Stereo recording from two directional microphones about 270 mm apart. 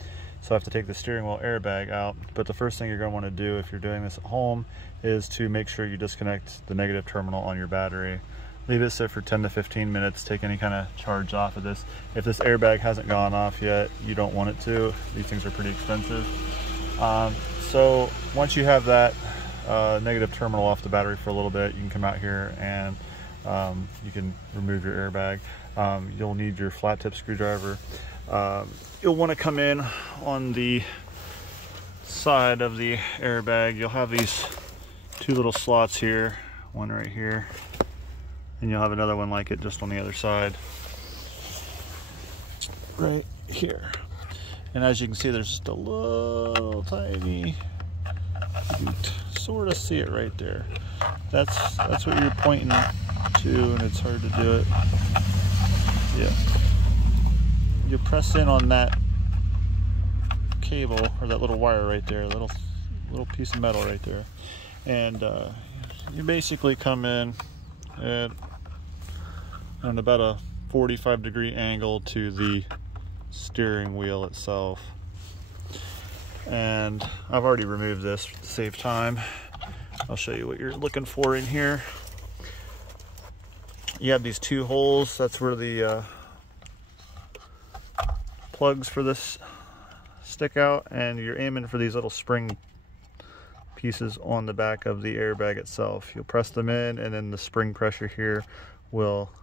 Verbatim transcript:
So I have to take the steering wheel airbag out. But the first thing you're going to want to do if you're doing this at home is to make sure you disconnect the negative terminal on your battery. Leave it sit for ten to fifteen minutes, take any kind of charge off of this. If this airbag hasn't gone off yet, you don't want it to. These things are pretty expensive. Um, so once you have that uh, negative terminal off the battery for a little bit, you can come out here and um, you can remove your airbag. Um, you'll need your flat tip screwdriver. Um, you'll want to come in on the side of the airbag. You'll have these two little slots here, one right here, and you'll have another one like it just on the other side right here. And as you can see, there's just a little tiny, you can sort of see it right there. That's that's what you're pointing to, and it's hard to do it. Yeah. You press in on that cable, or that little wire right there, a little little piece of metal right there, and uh, you basically come in at on about a forty-five degree angle to the steering wheel itself. And I've already removed this to save time. I'll show you what you're looking for in here. You have these two holes. That's where the uh, plugs for this stick out, and you're aiming for these little spring pieces on the back of the airbag itself. You'll press them in, and then the spring pressure here will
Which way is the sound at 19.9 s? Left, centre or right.
Centre.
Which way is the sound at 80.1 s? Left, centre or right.
Centre.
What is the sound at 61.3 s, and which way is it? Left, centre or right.
Speech, right.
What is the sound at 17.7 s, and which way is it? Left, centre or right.
Speech, centre.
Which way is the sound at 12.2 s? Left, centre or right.
Centre.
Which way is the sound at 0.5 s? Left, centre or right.
Centre.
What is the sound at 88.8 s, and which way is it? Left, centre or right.
Speech, centre.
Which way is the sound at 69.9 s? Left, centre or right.
Right.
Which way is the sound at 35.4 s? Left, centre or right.
Left.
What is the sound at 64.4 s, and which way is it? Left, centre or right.
Speech, right.